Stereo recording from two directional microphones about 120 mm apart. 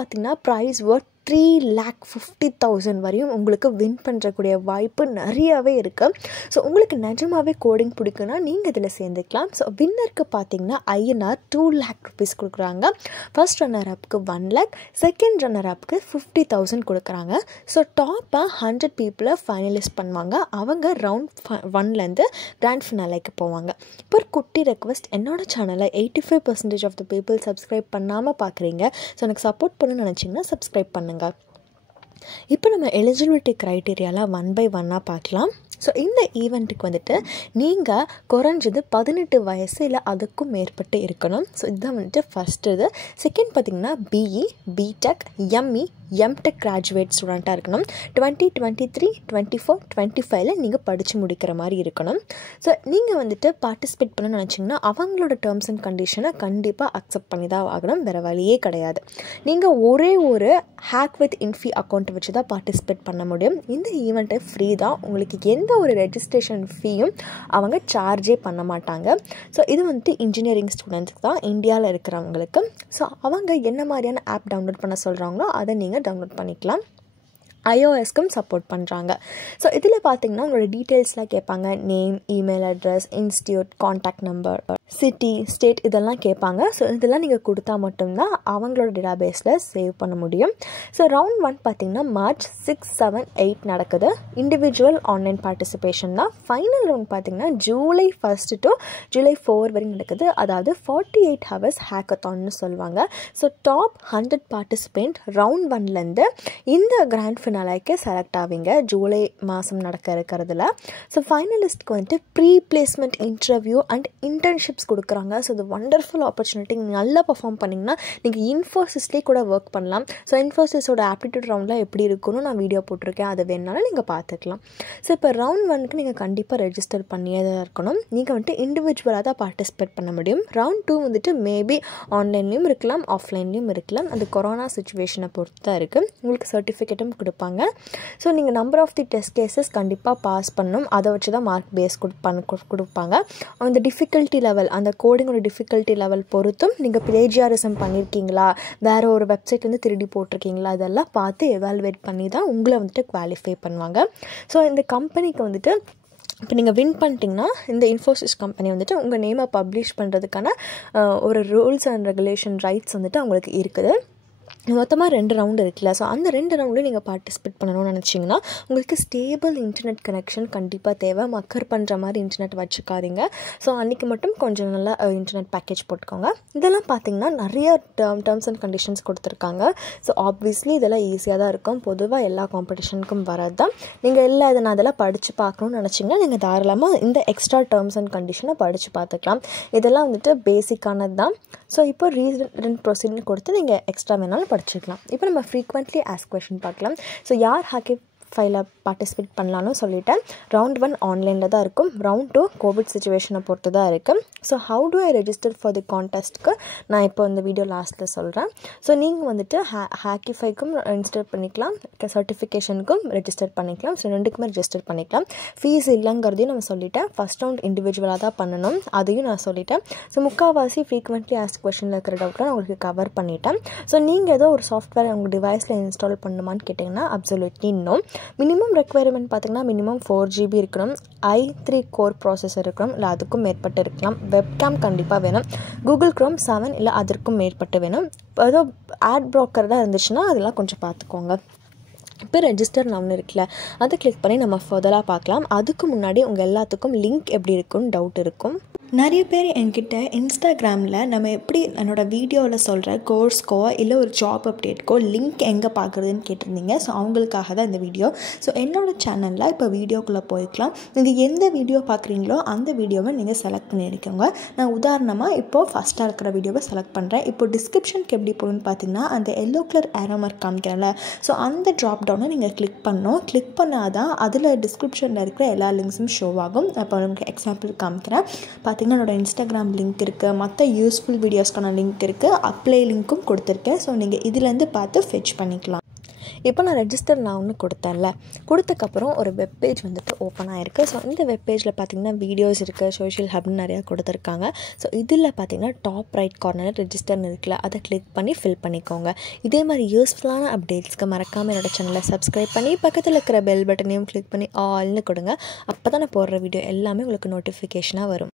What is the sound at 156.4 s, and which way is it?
Speech, 45° left (ahead or behind).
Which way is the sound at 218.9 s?
25° left (ahead or behind).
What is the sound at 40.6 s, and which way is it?
A woman's voice, 40° left (ahead or behind).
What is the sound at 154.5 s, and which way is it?
A woman's voice, 15° left (ahead or behind).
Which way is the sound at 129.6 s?
50° left (ahead or behind).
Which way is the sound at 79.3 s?
15° left (ahead or behind).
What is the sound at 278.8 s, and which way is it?
A woman's voice, 45° left (ahead or behind).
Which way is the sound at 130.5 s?
25° left (ahead or behind).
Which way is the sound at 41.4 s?
20° left (ahead or behind).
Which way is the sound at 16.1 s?
20° left (ahead or behind).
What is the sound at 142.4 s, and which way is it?
Speech, 35° left (ahead or behind).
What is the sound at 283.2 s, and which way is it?
A woman's voice, 35° left (ahead or behind).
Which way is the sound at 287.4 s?
40° left (ahead or behind).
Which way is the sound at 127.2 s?
35° left (ahead or behind).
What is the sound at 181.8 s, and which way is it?
A woman's voice, 15° left (ahead or behind).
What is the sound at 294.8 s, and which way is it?
Speech, 35° left (ahead or behind).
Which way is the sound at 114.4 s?
20° left (ahead or behind).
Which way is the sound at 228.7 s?
25° left (ahead or behind).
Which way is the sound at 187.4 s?
35° left (ahead or behind).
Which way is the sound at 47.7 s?
25° left (ahead or behind).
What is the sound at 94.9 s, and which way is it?
A woman's voice, 25° left (ahead or behind).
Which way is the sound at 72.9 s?
25° left (ahead or behind).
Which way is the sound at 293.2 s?
60° left (ahead or behind).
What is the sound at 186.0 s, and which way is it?
Speech, 50° left (ahead or behind).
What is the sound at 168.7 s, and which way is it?
A woman's voice, 25° left (ahead or behind).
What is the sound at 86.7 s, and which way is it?
A woman's voice, 15° left (ahead or behind).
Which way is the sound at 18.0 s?
45° left (ahead or behind).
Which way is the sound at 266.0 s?
30° left (ahead or behind).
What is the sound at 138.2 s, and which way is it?
Speech, 20° left (ahead or behind).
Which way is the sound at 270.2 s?
45° left (ahead or behind).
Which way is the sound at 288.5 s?
20° left (ahead or behind).